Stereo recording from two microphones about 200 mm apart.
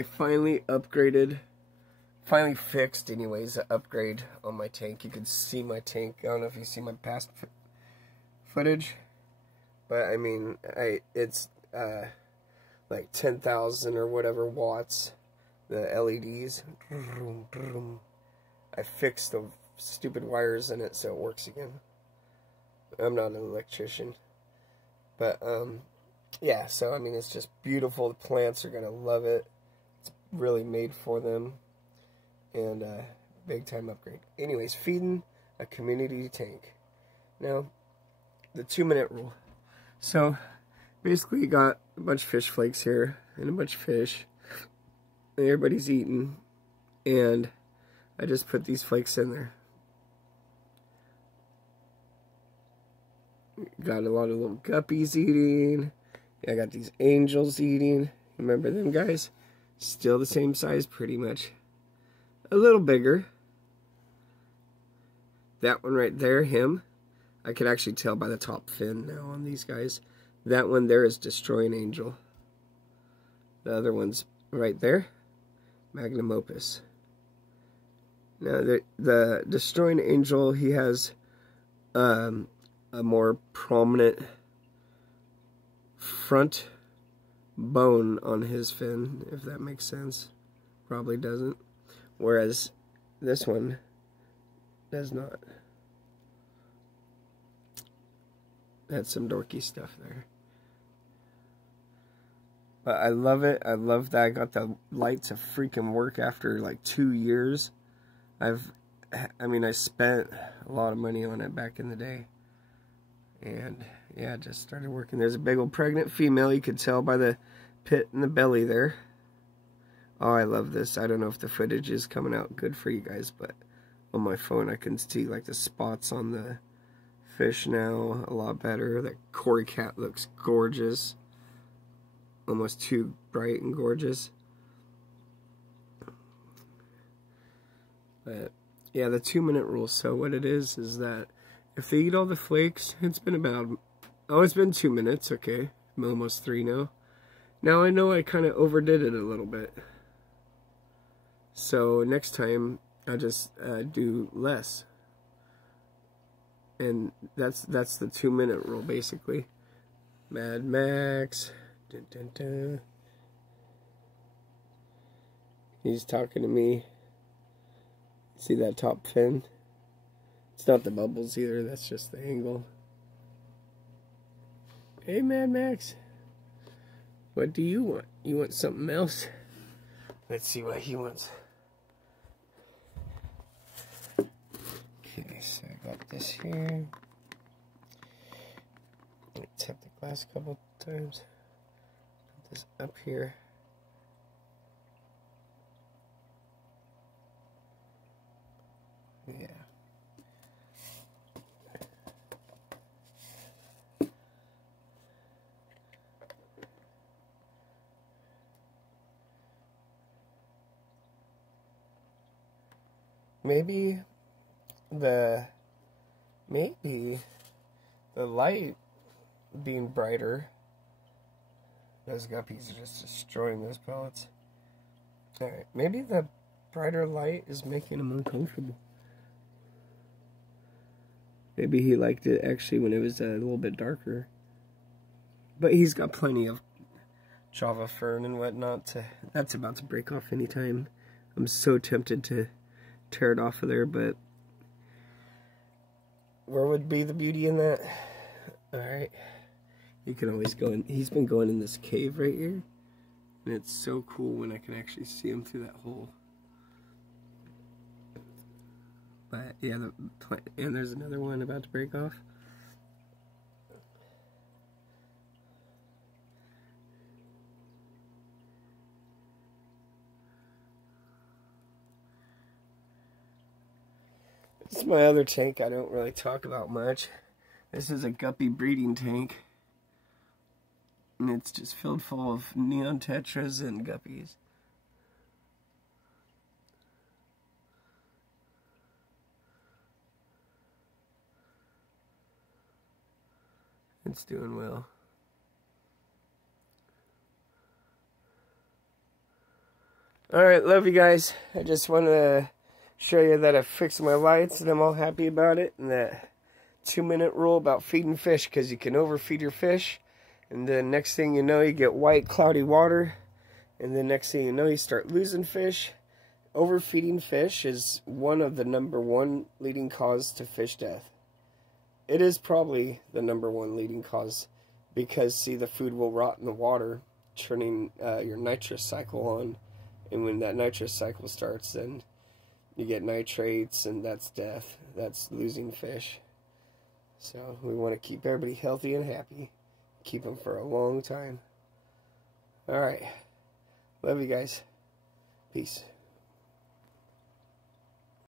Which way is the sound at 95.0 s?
Centre (ahead or behind).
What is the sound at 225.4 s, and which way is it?
Speech, 10° right (ahead or behind).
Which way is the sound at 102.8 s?
10° right (ahead or behind).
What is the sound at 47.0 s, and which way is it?
Speech, 5° right (ahead or behind).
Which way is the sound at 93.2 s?
5° left (ahead or behind).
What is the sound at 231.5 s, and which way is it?
Speech, 10° right (ahead or behind).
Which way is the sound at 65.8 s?
5° right (ahead or behind).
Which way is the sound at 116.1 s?
Centre (ahead or behind).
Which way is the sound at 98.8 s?
5° right (ahead or behind).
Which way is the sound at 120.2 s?
Centre (ahead or behind).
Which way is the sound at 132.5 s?
5° right (ahead or behind).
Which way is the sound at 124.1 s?
10° right (ahead or behind).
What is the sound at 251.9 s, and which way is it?
Speech, 15° right (ahead or behind).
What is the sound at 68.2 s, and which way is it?
Speech, centre (ahead or behind).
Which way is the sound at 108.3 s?
10° right (ahead or behind).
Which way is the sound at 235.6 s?
10° right (ahead or behind).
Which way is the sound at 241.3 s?
5° right (ahead or behind).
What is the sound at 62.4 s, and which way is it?
Speech, 5° right (ahead or behind).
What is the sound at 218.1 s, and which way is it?
Speech, 20° right (ahead or behind).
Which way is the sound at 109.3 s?
15° right (ahead or behind).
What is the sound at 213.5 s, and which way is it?
Speech, 15° right (ahead or behind).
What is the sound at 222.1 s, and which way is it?
Speech, 35° right (ahead or behind).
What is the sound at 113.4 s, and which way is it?
Speech, 5° right (ahead or behind).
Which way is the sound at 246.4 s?
20° right (ahead or behind).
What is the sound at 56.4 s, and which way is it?
Speech, centre (ahead or behind).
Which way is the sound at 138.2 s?
Centre (ahead or behind).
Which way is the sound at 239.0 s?
10° right (ahead or behind).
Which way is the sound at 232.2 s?
10° right (ahead or behind).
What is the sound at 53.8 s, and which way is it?
Speech, 5° right (ahead or behind).